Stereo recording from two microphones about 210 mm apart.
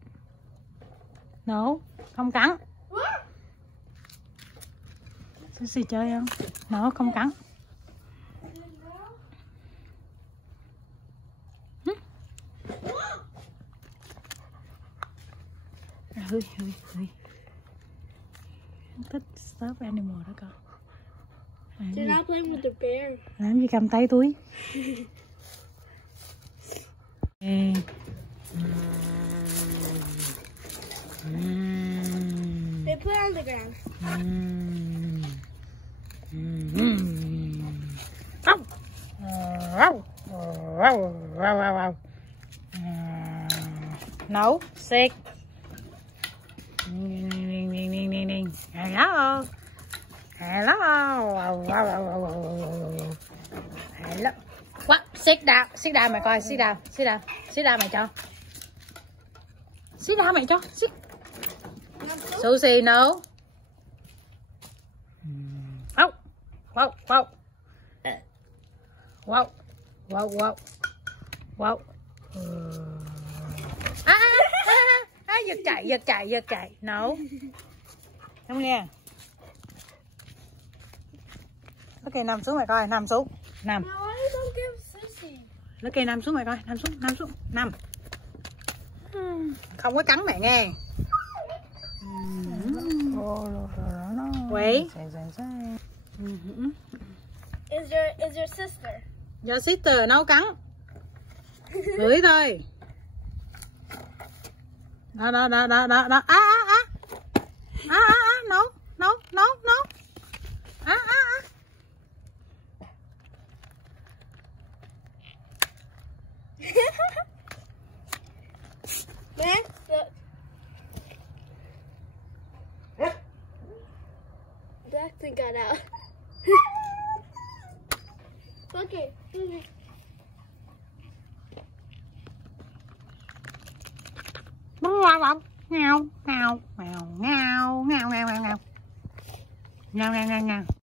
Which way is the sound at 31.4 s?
5° right (ahead or behind).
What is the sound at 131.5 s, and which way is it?
Biting, 35° left (ahead or behind).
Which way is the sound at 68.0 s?
40° right (ahead or behind).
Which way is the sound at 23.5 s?
10° right (ahead or behind).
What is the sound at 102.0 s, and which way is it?
A woman's voice, 20° right (ahead or behind).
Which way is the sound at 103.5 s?
15° left (ahead or behind).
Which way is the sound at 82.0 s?
15° right (ahead or behind).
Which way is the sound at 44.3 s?
10° right (ahead or behind).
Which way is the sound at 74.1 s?
25° right (ahead or behind).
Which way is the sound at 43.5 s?
Centre (ahead or behind).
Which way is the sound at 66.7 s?
10° right (ahead or behind).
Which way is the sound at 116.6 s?
40° left (ahead or behind).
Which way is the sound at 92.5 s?
Centre (ahead or behind).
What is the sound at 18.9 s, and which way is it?
A woman's voice, 10° right (ahead or behind).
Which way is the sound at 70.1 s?
15° right (ahead or behind).